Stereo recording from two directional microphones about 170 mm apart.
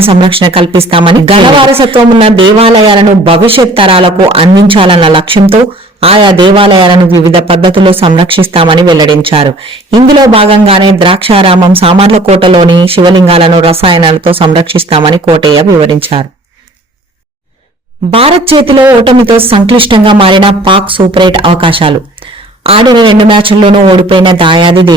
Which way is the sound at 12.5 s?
30° right (ahead or behind).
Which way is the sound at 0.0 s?
35° right (ahead or behind).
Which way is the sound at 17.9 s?
35° right (ahead or behind).